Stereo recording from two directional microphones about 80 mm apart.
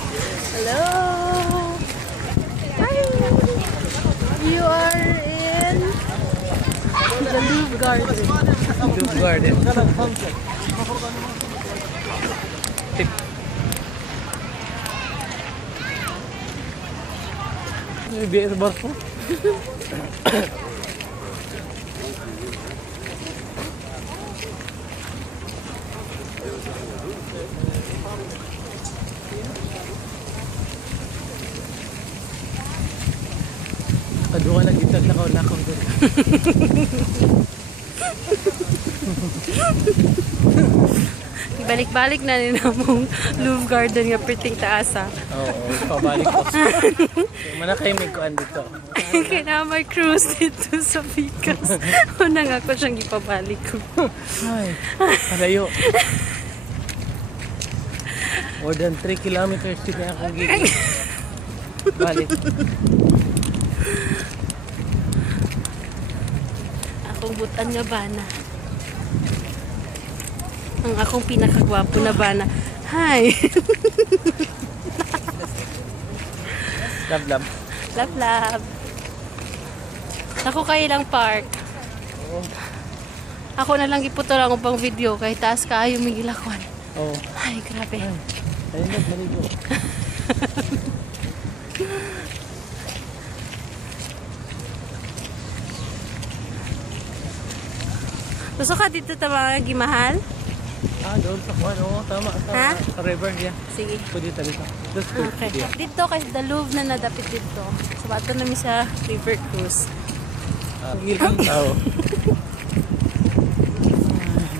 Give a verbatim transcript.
Hello! Hi! You are in the Louvre Garden. Louvre Garden. Biar barco. Aduh, anak kita nakaw-nakaw din. Balik-balik na nila mong Louvre Garden nga perting taasa. Oo, pabalik ko. Mana kayo may kuan dito? Kaya na may cruise dito sa Vicas. Una nga ko siyang ipabalik ko. Ay, palayo. More than three kilometers din akong gigit. Balik. Akong butan nga bana. Ang akong pinakagwapo na bana. Hi! Love, love. Love, love. Ako kayo lang park. Oh. Ako na lang iputo lang pang video kahit taas kayo may gilakwan. Oh. Ay, grabe. Ay, ayun, maligo. Gusto ka dito tama gimahal? Ah, doon sa kuwan, oo, tama. Sa, sa river, yeah. Sige. Pwede dito. Okay. Yeah. Dito kasi the Louvre na nadapit dito. So, bato namin sa river cruise. Ah, ilang tao.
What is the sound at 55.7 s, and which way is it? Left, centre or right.
Speech, centre.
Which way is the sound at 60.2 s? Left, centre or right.
Centre.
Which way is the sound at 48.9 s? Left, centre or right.
Centre.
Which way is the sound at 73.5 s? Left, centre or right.
Centre.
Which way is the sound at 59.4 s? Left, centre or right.
Left.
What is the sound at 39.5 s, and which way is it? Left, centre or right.
Speech, centre.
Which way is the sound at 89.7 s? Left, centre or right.
Centre.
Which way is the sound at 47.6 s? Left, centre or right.
Left.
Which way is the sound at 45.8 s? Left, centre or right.
Centre.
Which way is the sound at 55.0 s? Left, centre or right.
Centre.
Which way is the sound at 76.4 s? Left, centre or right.
Centre.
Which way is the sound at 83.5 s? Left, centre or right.
Centre.